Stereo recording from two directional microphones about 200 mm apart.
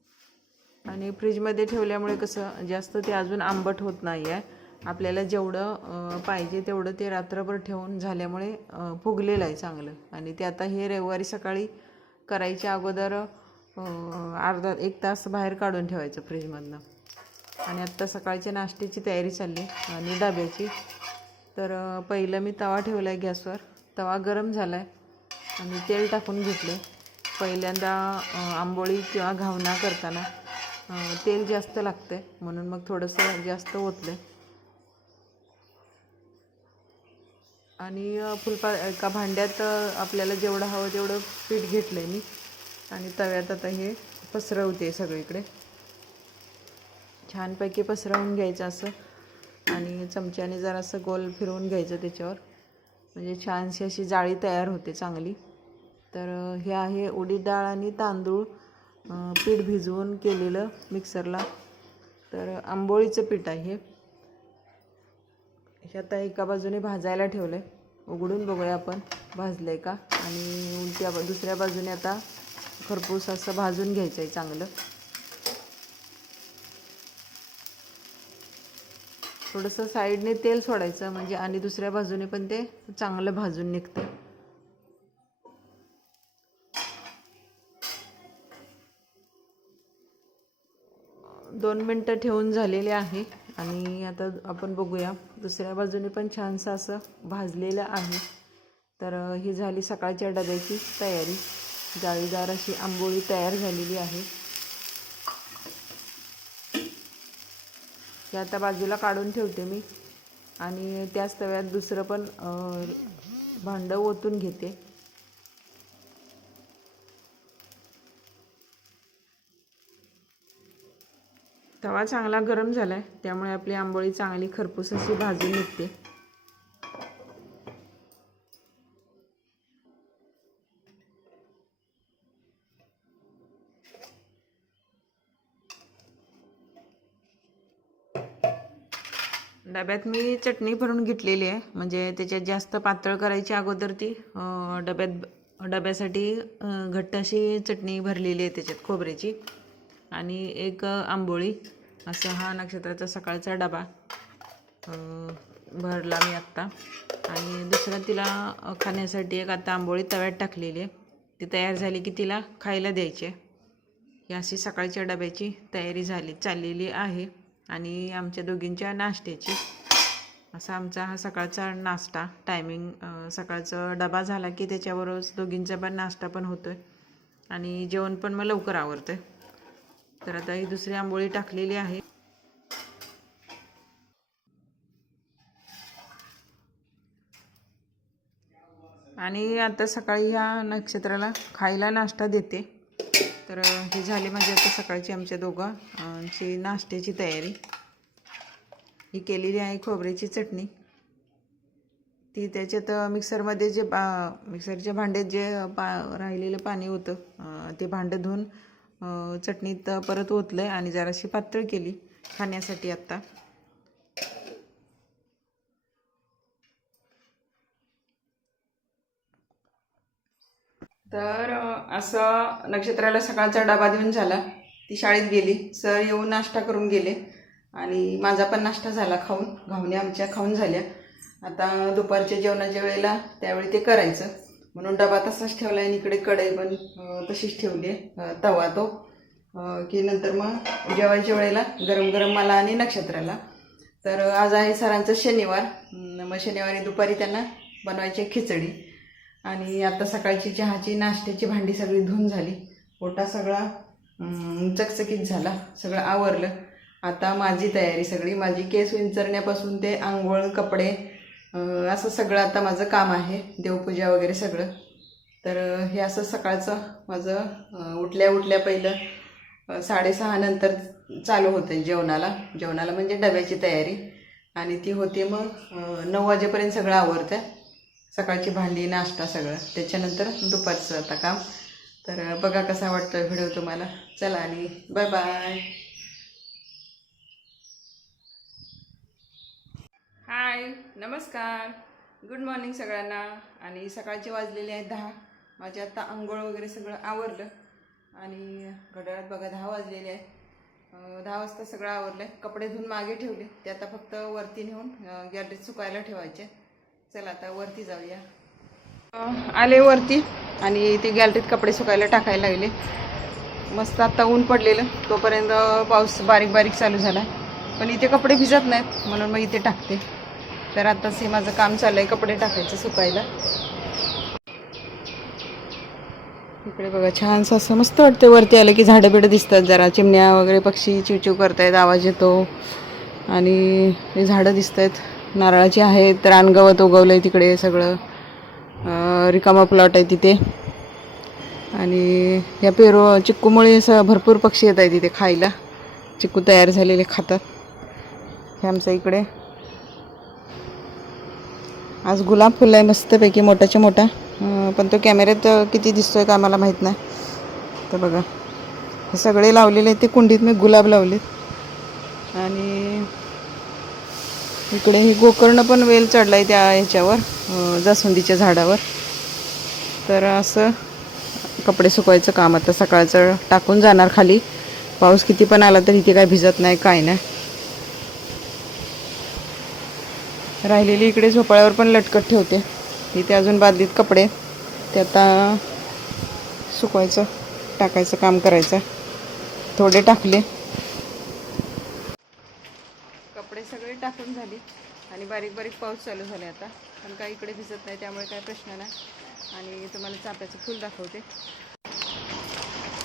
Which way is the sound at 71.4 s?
10° left (ahead or behind).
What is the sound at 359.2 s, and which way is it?
Speech, 10° left (ahead or behind).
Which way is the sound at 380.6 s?
10° left (ahead or behind).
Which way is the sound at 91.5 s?
5° left (ahead or behind).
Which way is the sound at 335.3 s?
25° left (ahead or behind).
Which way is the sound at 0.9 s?
Centre (ahead or behind).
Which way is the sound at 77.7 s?
15° left (ahead or behind).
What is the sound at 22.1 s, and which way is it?
Speech, 5° right (ahead or behind).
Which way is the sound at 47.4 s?
Centre (ahead or behind).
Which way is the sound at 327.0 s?
25° left (ahead or behind).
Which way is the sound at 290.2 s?
Centre (ahead or behind).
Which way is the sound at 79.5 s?
10° left (ahead or behind).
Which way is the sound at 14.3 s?
15° right (ahead or behind).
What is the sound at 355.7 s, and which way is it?
Speech, 15° left (ahead or behind).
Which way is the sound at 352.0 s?
5° left (ahead or behind).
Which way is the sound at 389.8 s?
10° left (ahead or behind).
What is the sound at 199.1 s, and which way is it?
A woman's voice, 10° left (ahead or behind).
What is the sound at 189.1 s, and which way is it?
A man's voice, 10° left (ahead or behind).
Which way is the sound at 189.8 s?
15° left (ahead or behind).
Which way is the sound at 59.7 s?
10° right (ahead or behind).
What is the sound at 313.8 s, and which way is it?
Speech, centre (ahead or behind).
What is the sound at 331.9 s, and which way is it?
Speech, 20° left (ahead or behind).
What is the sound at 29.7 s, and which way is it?
Cutlery, centre (ahead or behind).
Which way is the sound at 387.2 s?
15° left (ahead or behind).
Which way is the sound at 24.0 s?
5° left (ahead or behind).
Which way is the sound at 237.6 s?
10° right (ahead or behind).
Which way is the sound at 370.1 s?
5° left (ahead or behind).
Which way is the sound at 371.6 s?
20° left (ahead or behind).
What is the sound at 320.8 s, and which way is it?
Speech, centre (ahead or behind).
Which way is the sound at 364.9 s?
25° left (ahead or behind).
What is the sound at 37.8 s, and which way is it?
Cutlery, 5° left (ahead or behind).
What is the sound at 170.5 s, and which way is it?
A woman's voice, 5° left (ahead or behind).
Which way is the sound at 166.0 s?
5° left (ahead or behind).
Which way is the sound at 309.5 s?
Centre (ahead or behind).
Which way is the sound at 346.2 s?
25° left (ahead or behind).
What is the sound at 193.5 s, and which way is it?
Speech, 5° left (ahead or behind).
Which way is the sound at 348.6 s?
10° left (ahead or behind).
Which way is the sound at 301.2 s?
5° right (ahead or behind).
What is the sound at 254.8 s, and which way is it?
A woman's voice, 10° right (ahead or behind).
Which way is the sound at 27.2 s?
Centre (ahead or behind).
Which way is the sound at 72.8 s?
Centre (ahead or behind).